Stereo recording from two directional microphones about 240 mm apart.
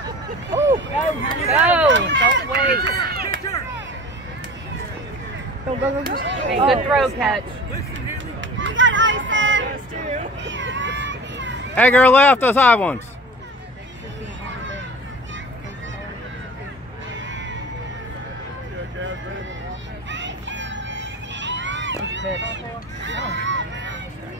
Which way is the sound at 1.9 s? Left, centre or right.
Right.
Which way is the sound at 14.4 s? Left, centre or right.
Right.